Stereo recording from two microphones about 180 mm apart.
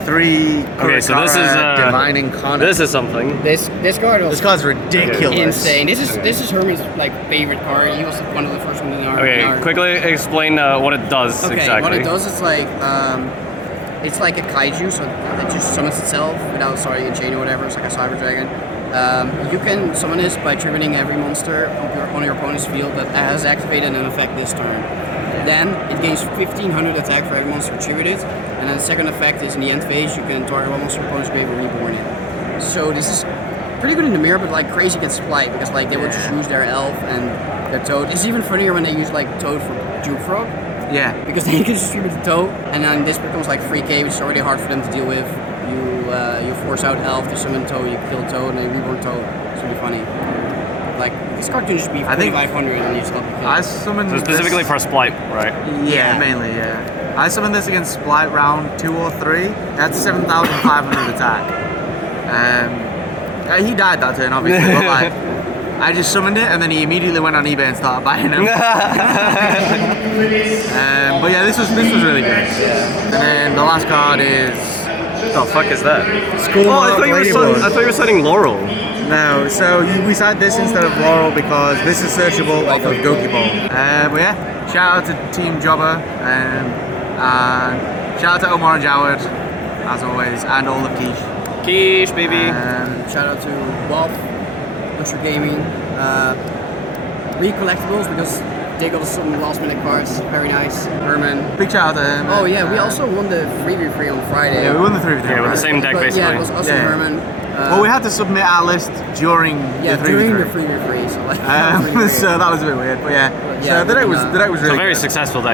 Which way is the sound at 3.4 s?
45° right (ahead or behind).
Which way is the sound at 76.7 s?
15° left (ahead or behind).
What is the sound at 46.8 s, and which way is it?
Speech, 30° right (ahead or behind).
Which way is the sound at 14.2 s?
25° right (ahead or behind).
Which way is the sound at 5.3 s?
40° right (ahead or behind).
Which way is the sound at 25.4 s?
30° right (ahead or behind).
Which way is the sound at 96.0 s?
30° right (ahead or behind).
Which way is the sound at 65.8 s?
25° left (ahead or behind).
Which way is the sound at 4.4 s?
20° left (ahead or behind).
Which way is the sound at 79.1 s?
20° left (ahead or behind).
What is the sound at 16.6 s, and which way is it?
Speech, 30° right (ahead or behind).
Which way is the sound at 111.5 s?
15° left (ahead or behind).